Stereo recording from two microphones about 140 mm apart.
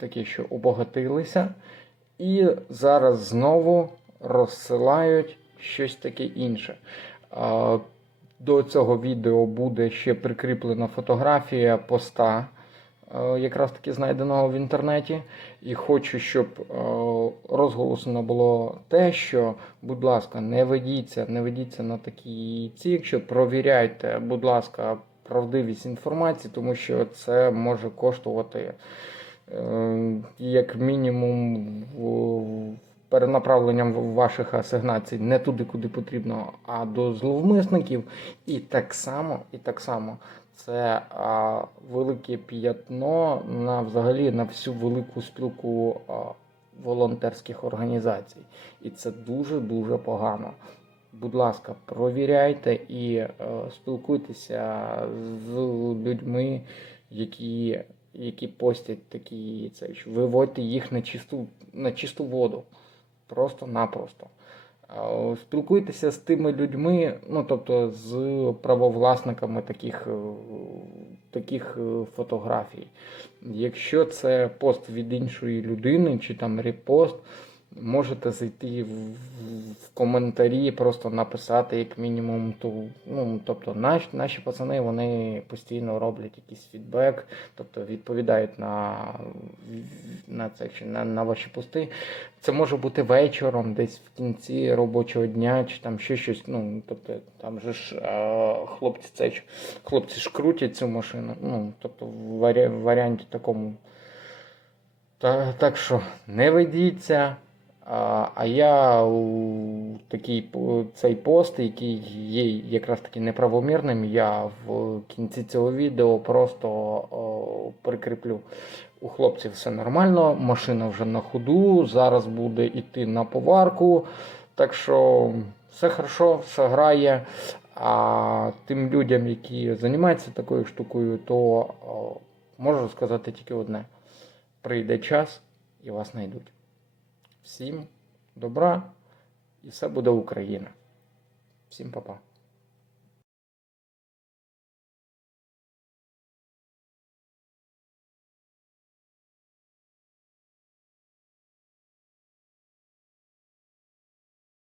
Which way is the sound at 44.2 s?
15° right (ahead or behind).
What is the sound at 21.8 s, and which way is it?
Speech, 40° right (ahead or behind).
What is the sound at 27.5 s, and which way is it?
Speech, 35° right (ahead or behind).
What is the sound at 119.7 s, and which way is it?
Speech, 25° right (ahead or behind).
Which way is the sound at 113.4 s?
15° right (ahead or behind).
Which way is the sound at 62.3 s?
15° right (ahead or behind).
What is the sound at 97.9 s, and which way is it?
Speech, 45° right (ahead or behind).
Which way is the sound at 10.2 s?
30° right (ahead or behind).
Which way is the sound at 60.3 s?
15° right (ahead or behind).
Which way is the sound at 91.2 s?
20° right (ahead or behind).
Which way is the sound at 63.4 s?
25° right (ahead or behind).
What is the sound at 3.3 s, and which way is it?
Speech, 40° right (ahead or behind).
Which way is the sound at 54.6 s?
40° right (ahead or behind).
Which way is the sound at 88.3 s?
30° right (ahead or behind).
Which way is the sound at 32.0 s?
15° right (ahead or behind).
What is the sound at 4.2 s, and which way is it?
Speech, 20° right (ahead or behind).